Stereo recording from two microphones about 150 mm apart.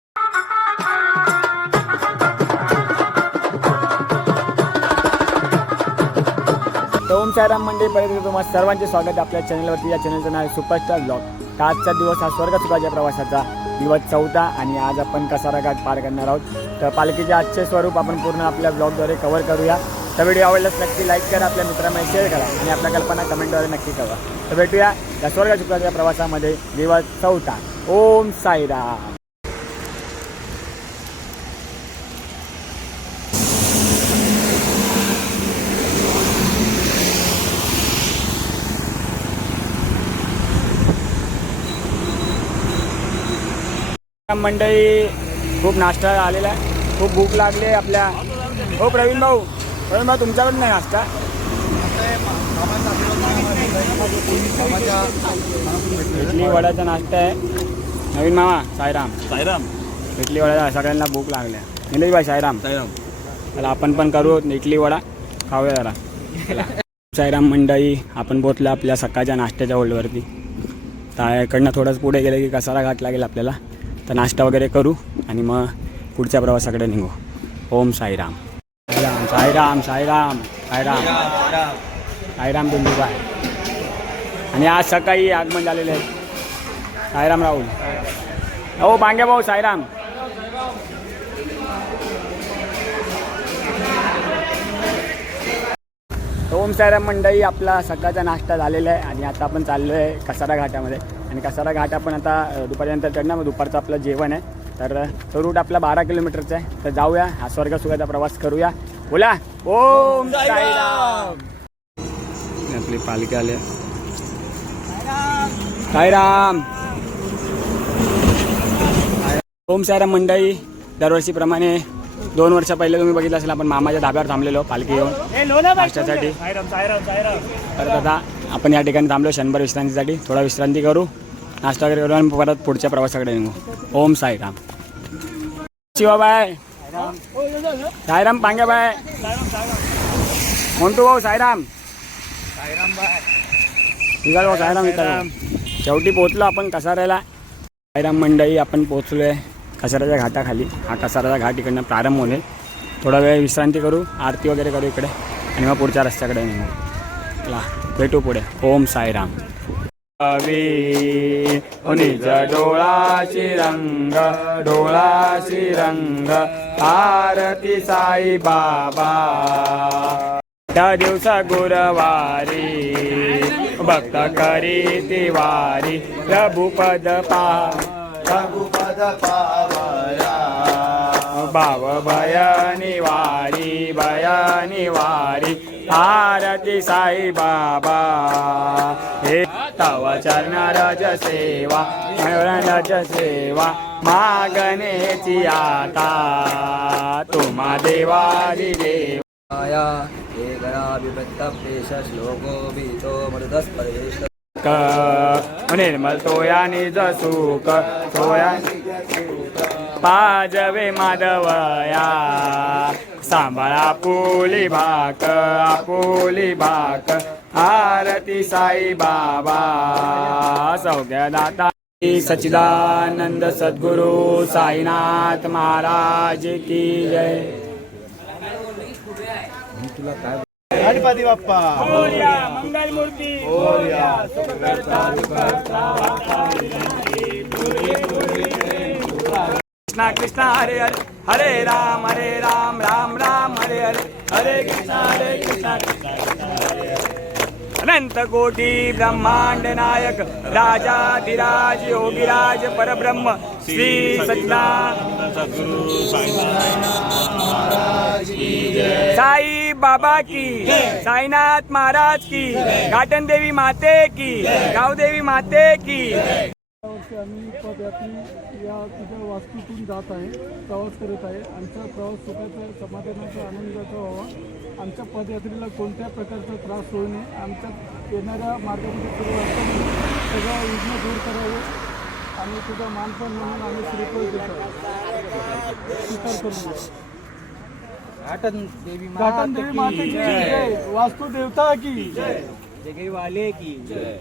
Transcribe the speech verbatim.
ओम साईराम मंडळी, पहिले तुम्हाला सर्वांचे स्वागत आपल्या चॅनलवरती. या चॅनलचं नाव आहे सुपरस्टार ब्लॉग. आजचा दिवस हा स्वर्ग सुखाच्या प्रवासाचा दिवस चौथा आणि आज आपण कसारा घाट पार करणार आहोत. तर पालखीचे आजचे स्वरूप आपण पूर्ण आपल्या ब्लॉगद्वारे कव्हर करूया. तर व्हिडिओ आवडल्यास नक्की लाईक करा, आपल्या मित्रांना शेअर करा आणि आपल्या कल्पना कमेंटद्वारे नक्की कळवा. तर भेटूया या स्वर्ग सुखाच्या प्रवासामध्ये. दिवस चौथा. ओम साईराम. मंडळी, खूप नाश्ता आलेला आहे, खूप भूक लागली आहे आपल्या. हो प्रवीण भाऊ, प्रवीण भाऊ तुमच्याकडून नाही नाश्ता? इडली वड्याचा नाश्ता आहे. नवीन मामा साईराम. साईराम. इडली वड्याचा सगळ्यांना भूक लागल्या. निलेश भाई साईराम. साईराम. चला आपण पण करू इडली वडा, खाऊया जरा. साईराम मंडळी, आपण पोचलो आपल्या सकाळच्या नाश्त्याच्या होल्डवरती. त्याकडनं थोडंच पुढे गेलं की कसारा घाट लागेल आपल्याला. तर नाश्ता वगैरे करू आणि मग पुढच्या प्रवासाकडे निघू. ओम साईराम. साईराम साईराम साईराम साईराम साईराम बिंदूबाई. आणि आज सकाळी आगमन झालेले आहेत. साईराम राहुल. हो पांगे भाऊ साईराम. ओम साईराम मंडळी, आपला सकाळचा नाश्ता झालेला आहे आणि आता आपण चाललो आहे कसारा घाटामध्ये. आणि कसारा घाट आपण आता दुपारनंतर चढणार. मग दुपारचं आपलं जेवण आहे. तर तो रूट आपला बारा किलोमीटरचा आहे. तर जाऊया, हा स्वर्ग सुखाचा प्रवास करूया. बोला ओम साईराम. आपली पालखी आली. साईराम. ओम साईराम मंडळी, दरवर्षीप्रमाणे दोन वर्षा पहिले तुम्ही बघितलं असेल आपण मामाच्या धाब्यावर थांबलेलो पालखी येऊन नाश्त्यासाठी. तर आता आपण या ठिकाणी थांबलो शनिवार विश्रांतीसाठी. थोडा विश्रांती करू, नाश्ता वगैरे करू आणि परत पुढच्या प्रवासाकडे निघू. ओम साईराम. शिवाबाई साईराम. पांग्याबाई. मोंटू भाऊ साईराम. निघाल भाऊ साईराम. इथं शेवटी पोचलो आपण कसाऱ्याला. साईराम मंडळी, आपण पोचलो आहे कसाऱ्याच्या घाटाखाली. हा कसाऱ्याचा घाट इकडनं प्रारंभ होईल. थोडा वेळ विश्रांती करू, आरती वगैरे करू इकडे आणि मग पुढच्या रस्त्याकडे निघू. ला भेटू पुढे. ओम साईराम. निज डोळाची रंग डोळाची रंग आरती साई बाबा. त्या दिवसा गुरुवारी भक्त करी तिवारी प्रभुपद पा प्रभुपद पावया भाव भयनिवारी भयनिवारी आरती साई बाबा. हे तव चरण रज सेवा रज सेवा मागणेची आता तुम्हा देवादी देवाया. एकरा विभक्त प्रेष श्लोको भीतो मृतस्परेश निर्मल तोया निज सुख तोया पाजवे माधवया. सांभाळा पुली भाक आपुली भाक आरती साई बाबा. सौख्यदाता सच्चिदानंद सद्गुरु साईनाथ महाराज की जय. गणपती बाप्पा मोरया. मंगल मूर्ती मोरया. कृष्णा कृष्णा हरे हरे हरे राम हरे राम राम राम हरे हरे हरे कृष्णा हरे कृष्णा कृष्णा हरे हरे. अनंत कोटी ब्रह्मांड नायक राजाधिराज योगीराज परब्रह्म श्री सच्चिदानंद सद्गुरु साईनाथ महाराज की जय. साई बाबा की, साईनाथ महाराज की, घाटन देवी माते की, गावदेवी माते की. आम्ही पदयात्री या तुझ्या वास्तूतून जात आहे, प्रवास करत आहे. आमचा प्रवास सुखाचा समाधानाचा आनंदाचा व्हावा. आमच्या पदयात्रेला कोणत्या प्रकारचा त्रास होऊ नये. आमच्या येणाऱ्या मार्गामध्ये सर्व अडचणी सगळं विघ्न दूर करावे आणि तुझा मानपण म्हणून आम्ही श्रीफळ देतो. स्वीकार करूया. घाटन देवी घाटन देवी माते की जय. वास्तु देवता की जय. जगई वाले की जय.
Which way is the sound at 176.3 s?
15° right (ahead or behind).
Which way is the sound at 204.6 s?
Centre (ahead or behind).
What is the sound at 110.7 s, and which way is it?
Speech, 30° left (ahead or behind).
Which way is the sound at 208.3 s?
5° left (ahead or behind).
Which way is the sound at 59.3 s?
15° left (ahead or behind).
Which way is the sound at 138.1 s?
Centre (ahead or behind).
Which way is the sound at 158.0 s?
5° right (ahead or behind).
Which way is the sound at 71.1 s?
5° right (ahead or behind).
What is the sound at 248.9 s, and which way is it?
Speech, 5° right (ahead or behind).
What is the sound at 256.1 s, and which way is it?
Music, 60° left (ahead or behind).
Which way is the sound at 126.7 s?
20° left (ahead or behind).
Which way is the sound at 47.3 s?
30° right (ahead or behind).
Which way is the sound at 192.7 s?
15° left (ahead or behind).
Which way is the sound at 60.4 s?
5° left (ahead or behind).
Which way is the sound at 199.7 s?
30° left (ahead or behind).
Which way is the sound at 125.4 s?
35° left (ahead or behind).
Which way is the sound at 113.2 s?
Centre (ahead or behind).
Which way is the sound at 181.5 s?
10° left (ahead or behind).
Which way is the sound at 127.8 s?
5° right (ahead or behind).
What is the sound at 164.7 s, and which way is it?
Mantra, centre (ahead or behind).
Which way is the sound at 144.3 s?
5° left (ahead or behind).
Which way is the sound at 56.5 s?
15° right (ahead or behind).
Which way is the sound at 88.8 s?
5° left (ahead or behind).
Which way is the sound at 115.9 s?
Centre (ahead or behind).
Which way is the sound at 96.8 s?
5° left (ahead or behind).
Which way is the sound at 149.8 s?
10° left (ahead or behind).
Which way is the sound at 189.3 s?
5° left (ahead or behind).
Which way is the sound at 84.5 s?
Centre (ahead or behind).